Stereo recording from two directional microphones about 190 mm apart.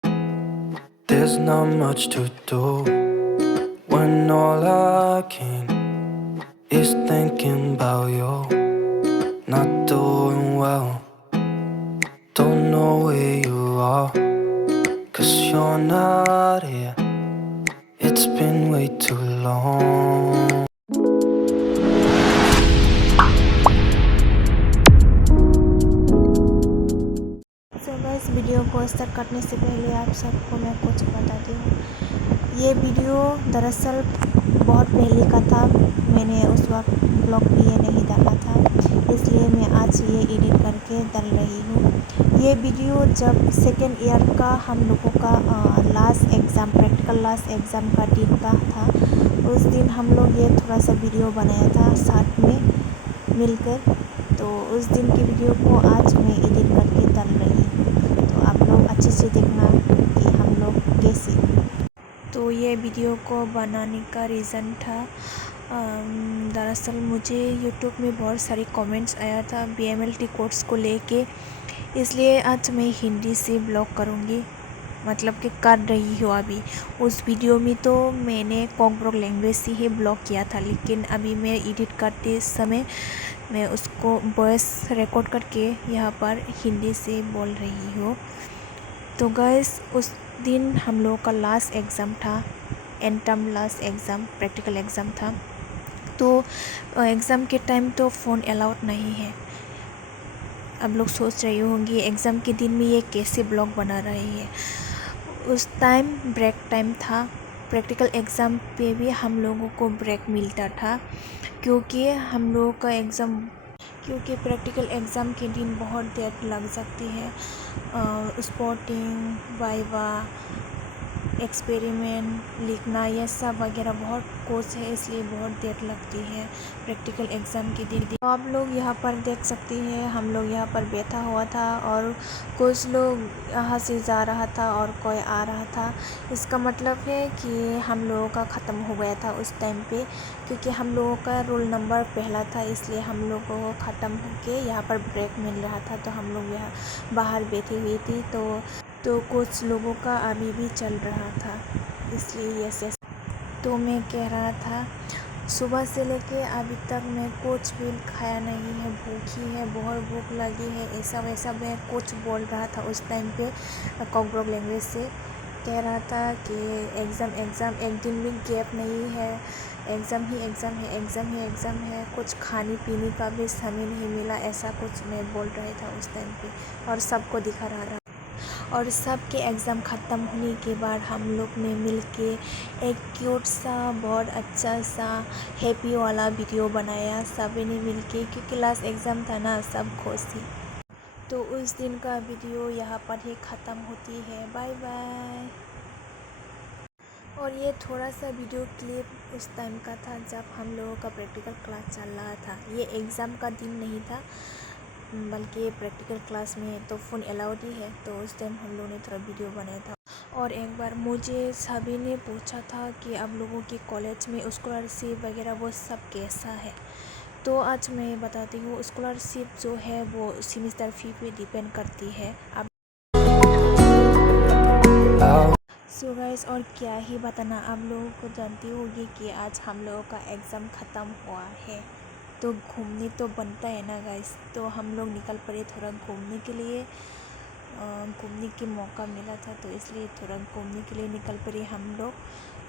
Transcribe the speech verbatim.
There's not much to do when all I can is thinking about you. Not doing well, don't know where you are, cause you're not here. It's been way too long. So guys, video को इस तक करने से पहले आप सबको मैं कुछ बताती हूँ। ये वीडियो दरअसल बहुत पहले का था, मैंने उस वक्त ब्लॉग भी ये नहीं डाला था, इसलिए मैं आज ये एडिट करके डाल रही हूँ। ये वीडियो जब सेकेंड ईयर का हम लोगों का last exam, practical last exam का दिन का था, उस दिन हम लोग ये थोड़ा सा वीडियो बनाया था साथ में मिलकर। तो उस दिन की वीडियो को आज मैं एडिट करके डाल रही हूँ, तो आप लोग अच्छे से देखना कि हम लोग कैसे। तो ये वीडियो को बनाने का रीज़न था, दरअसल मुझे यूट्यूब में बहुत सारे कमेंट्स आया था B M L T course को लेके, इसलिए आज मैं हिंदी से ब्लॉग करूँगी, मतलब कि कर रही हूँ अभी। उस वीडियो में तो मैंने कोंगब्रोक लैंग्वेज से ही ब्लॉग किया था, लेकिन अभी मैं एडिट करते समय मैं उसको वॉइस रिकॉर्ड करके यहाँ पर हिंदी से बोल रही हूँ। तो गाइस, उस दिन हम लोगों का लास्ट एग्ज़ाम था, and term last exam, practical exam था। तो एग्ज़ाम के टाइम तो फ़ोन अलाउड नहीं है। अब लोग सोच रही होंगी एग्ज़ाम के दिन में ये कैसे ब्लॉग बना रही है। उस टाइम ब्रेक टाइम था, प्रैक्टिकल एग्ज़ाम पे भी हम लोगों को ब्रेक मिलता था, क्योंकि हम लोगों का एग्ज़ाम क्योंकि प्रैक्टिकल एग्ज़ाम के दिन बहुत देर लग सकती है। स्पॉटिंग, वाइवा, एक्सपेरिमेंट लिखना, ये सब वगैरह बहुत कोर्स है, इसलिए बहुत देर लगती है प्रैक्टिकल एग्ज़ाम के दिन। तो आप लोग यहाँ पर देख सकते हैं, हम लोग यहाँ पर बैठा हुआ था और कुछ लोग यहाँ से जा रहा था और कोई आ रहा था। इसका मतलब है कि हम लोगों का ख़त्म हो गया था उस टाइम पे, क्योंकि हम लोगों का रोल नंबर पहला था, इसलिए हम लोगों को ख़त्म होके यहाँ पर ब्रेक मिल रहा था। तो हम लोग यहाँ बाहर बैठे हुए थे, तो तो कुछ लोगों का अभी भी चल रहा था, इसलिए ऐसे। तो मैं कह रहा था सुबह से लेके अभी तक मैं कुछ भी खाया नहीं है, भूखी है, बहुत भूख लगी है, ऐसा वैसा मैं कुछ बोल रहा था उस टाइम पे कोंगब्रोक लैंग्वेज से। कह रहा था कि एग्ज़ाम एग्ज़ाम एक दिन भी गैप नहीं है, एग्ज़ाम ही एग्ज़ाम है, एग्ज़ाम ही एग्ज़ाम है, कुछ खाने पीने का भी समय नहीं मिला, ऐसा कुछ मैं बोल रहा था उस टाइम पे और सबको दिखा रहा था। और सबके एग्ज़ाम ख़त्म होने के बाद हम लोग ने मिलके एक क्यूट सा, बहुत अच्छा सा, हैप्पी वाला वीडियो बनाया सभी ने मिलके, क्योंकि लास्ट एग्ज़ाम था ना, सब खुश थी। तो उस दिन का वीडियो यहाँ पर ही ख़त्म होती है। Bye bye. और ये थोड़ा सा वीडियो क्लिप उस टाइम का था जब हम लोगों का प्रैक्टिकल क्लास चल रहा था। ये एग्ज़ाम का दिन नहीं था, बल्कि प्रैक्टिकल क्लास में तो फ़ोन अलाउड ही है, तो उस टाइम हम लोगों ने थोड़ा वीडियो बनाया था। और एक बार मुझे सभी ने पूछा था कि आप लोगों के कॉलेज में स्कॉलरशिप वगैरह वो सब कैसा है, तो आज मैं बताती हूँ। स्कॉलरशिप जो है वो सेमेस्टर फी पे डिपेंड करती है। अब सो गाइस, और क्या ही बताना, आप लोगों को जानती होगी कि आज हम लोगों का एग्ज़ाम ख़त्म हुआ है, तो घूमने तो बनता है ना गाइस। तो हम लोग निकल पड़े थोड़ा घूमने के लिए, घूमने के मौका मिला था, तो इसलिए थोड़ा घूमने के लिए निकल पड़े हम लोग।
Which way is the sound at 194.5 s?
25° left (ahead or behind).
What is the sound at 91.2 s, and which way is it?
A woman's voice, 45° left (ahead or behind).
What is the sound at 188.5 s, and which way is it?
A woman's voice, 25° left (ahead or behind).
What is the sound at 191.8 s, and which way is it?
A woman's voice, 25° left (ahead or behind).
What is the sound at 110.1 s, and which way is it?
A woman's voice, 45° left (ahead or behind).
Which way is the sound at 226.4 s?
30° left (ahead or behind).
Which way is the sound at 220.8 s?
35° left (ahead or behind).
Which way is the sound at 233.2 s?
30° left (ahead or behind).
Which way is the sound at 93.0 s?
45° left (ahead or behind).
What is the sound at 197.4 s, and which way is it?
A woman's voice, 20° left (ahead or behind).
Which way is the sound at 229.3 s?
30° left (ahead or behind).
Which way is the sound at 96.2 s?
40° left (ahead or behind).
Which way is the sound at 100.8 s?
40° left (ahead or behind).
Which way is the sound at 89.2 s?
45° left (ahead or behind).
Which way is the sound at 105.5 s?
45° left (ahead or behind).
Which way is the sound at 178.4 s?
25° left (ahead or behind).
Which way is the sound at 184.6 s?
25° left (ahead or behind).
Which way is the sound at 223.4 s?
Centre (ahead or behind).